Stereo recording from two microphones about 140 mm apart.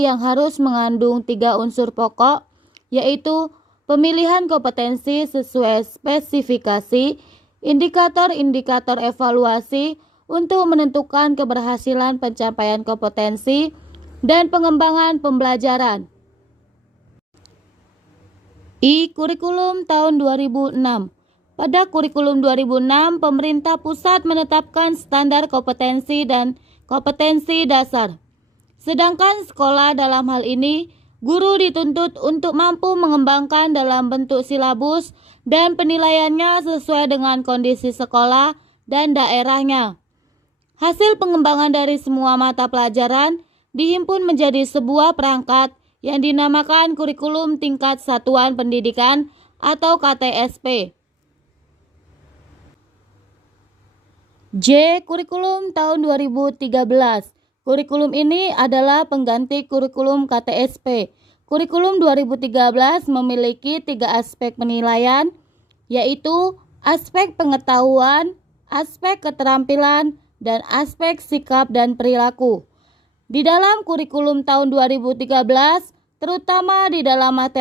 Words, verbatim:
yang harus mengandung tiga unsur pokok, yaitu pemilihan kompetensi sesuai spesifikasi, indikator-indikator evaluasi untuk menentukan keberhasilan pencapaian kompetensi, dan pengembangan pembelajaran. I. Kurikulum tahun dua ribu enam. Pada kurikulum dua ribu enam, pemerintah pusat menetapkan standar kompetensi dan kompetensi dasar. Sedangkan sekolah dalam hal ini, guru dituntut untuk mampu mengembangkan dalam bentuk silabus dan penilaiannya sesuai dengan kondisi sekolah dan daerahnya. Hasil pengembangan dari semua mata pelajaran dihimpun menjadi sebuah perangkat yang dinamakan kurikulum tingkat satuan pendidikan atau K T S P. J. Kurikulum tahun dua ribu tiga belas. Kurikulum ini adalah pengganti kurikulum K T S P. Kurikulum dua ribu tiga belas memiliki tiga aspek penilaian, yaitu aspek pengetahuan, aspek keterampilan, dan aspek sikap dan perilaku. Di dalam kurikulum tahun dua ribu tiga belas, terutama di dalam materi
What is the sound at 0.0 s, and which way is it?
A woman's voice, 30° right (ahead or behind).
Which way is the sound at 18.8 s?
55° right (ahead or behind).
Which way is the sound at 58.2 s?
35° right (ahead or behind).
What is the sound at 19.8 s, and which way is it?
Speech, 45° right (ahead or behind).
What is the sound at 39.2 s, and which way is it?
A woman's voice, 45° right (ahead or behind).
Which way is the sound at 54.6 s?
40° right (ahead or behind).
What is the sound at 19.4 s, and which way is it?
Child singing, 45° right (ahead or behind).